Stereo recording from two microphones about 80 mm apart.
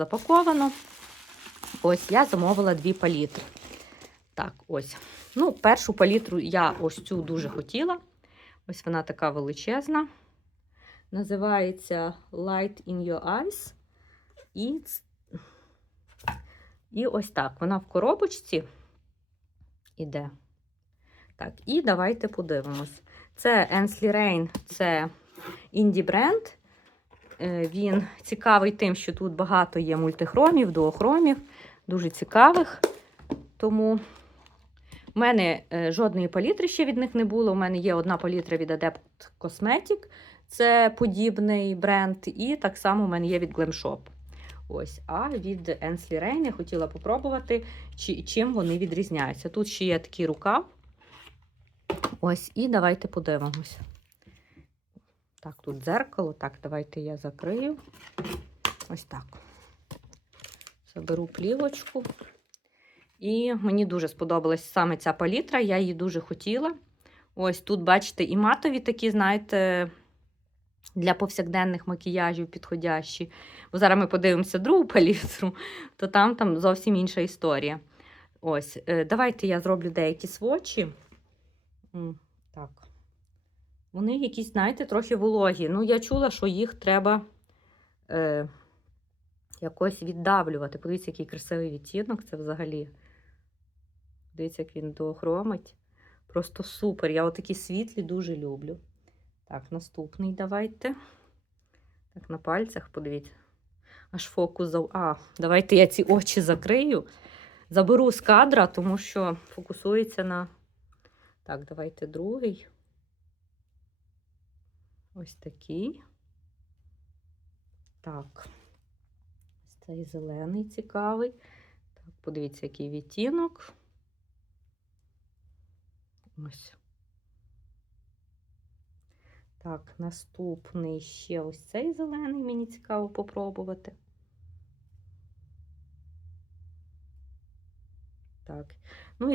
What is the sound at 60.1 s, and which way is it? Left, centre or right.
Typing, right.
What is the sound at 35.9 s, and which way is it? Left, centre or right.
Speech, right.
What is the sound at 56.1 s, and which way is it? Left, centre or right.
Speech, right.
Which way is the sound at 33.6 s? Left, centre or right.
Right.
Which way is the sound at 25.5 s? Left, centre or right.
Left.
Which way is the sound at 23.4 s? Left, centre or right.
Left.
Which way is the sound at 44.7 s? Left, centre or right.
Right.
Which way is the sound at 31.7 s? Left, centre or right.
Left.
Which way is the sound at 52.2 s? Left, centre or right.
Right.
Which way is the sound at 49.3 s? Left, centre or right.
Centre.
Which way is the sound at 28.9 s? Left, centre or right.
Right.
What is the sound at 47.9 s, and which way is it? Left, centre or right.
Speech, right.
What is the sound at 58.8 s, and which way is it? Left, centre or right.
Speech, right.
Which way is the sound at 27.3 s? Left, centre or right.
Centre.